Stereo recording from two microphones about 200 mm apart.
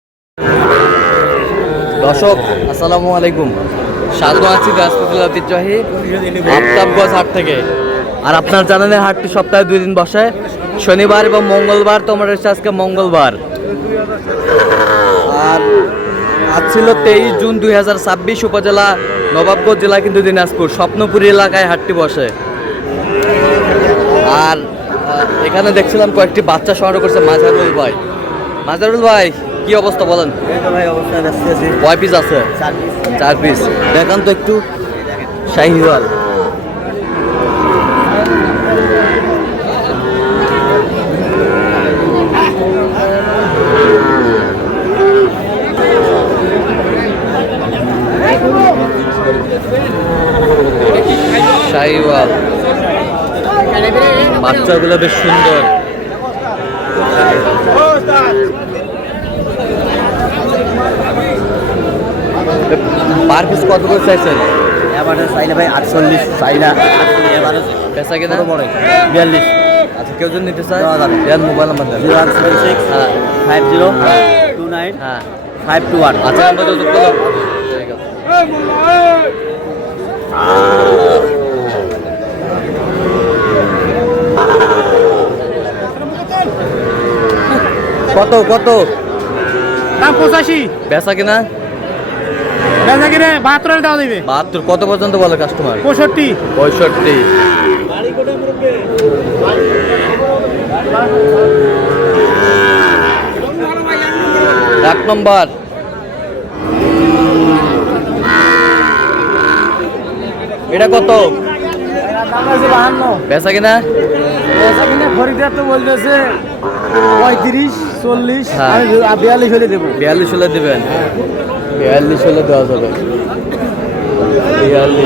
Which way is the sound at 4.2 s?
Centre (ahead or behind).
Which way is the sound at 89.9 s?
5° right (ahead or behind).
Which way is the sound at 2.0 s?
15° left (ahead or behind).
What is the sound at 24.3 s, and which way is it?
A man's voice, 5° right (ahead or behind).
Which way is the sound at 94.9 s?
10° left (ahead or behind).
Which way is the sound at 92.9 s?
10° right (ahead or behind).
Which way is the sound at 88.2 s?
15° right (ahead or behind).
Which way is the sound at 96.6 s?
10° left (ahead or behind).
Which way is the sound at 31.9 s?
Centre (ahead or behind).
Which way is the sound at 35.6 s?
Centre (ahead or behind).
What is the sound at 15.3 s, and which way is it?
Cattle, 20° right (ahead or behind).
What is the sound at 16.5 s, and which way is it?
A man's voice, 15° right (ahead or behind).